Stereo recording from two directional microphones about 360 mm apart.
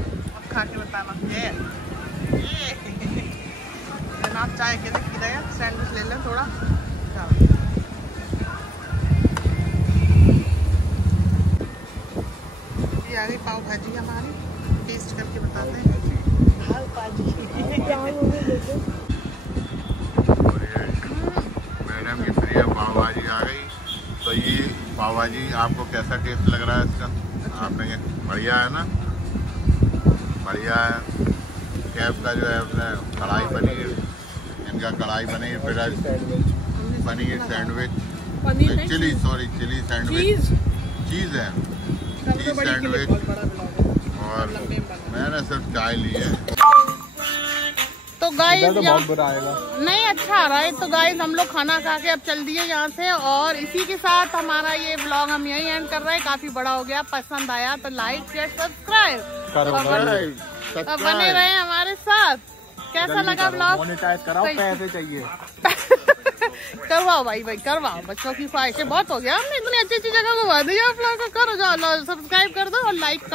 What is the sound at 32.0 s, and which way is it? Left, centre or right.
Speech, centre.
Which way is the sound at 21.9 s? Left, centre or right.
Centre.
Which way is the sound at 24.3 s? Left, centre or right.
Centre.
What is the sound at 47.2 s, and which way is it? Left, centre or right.
Music, centre.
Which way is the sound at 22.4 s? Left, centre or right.
Centre.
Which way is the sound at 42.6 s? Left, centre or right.
Centre.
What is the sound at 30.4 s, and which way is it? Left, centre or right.
Speech, centre.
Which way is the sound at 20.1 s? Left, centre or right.
Centre.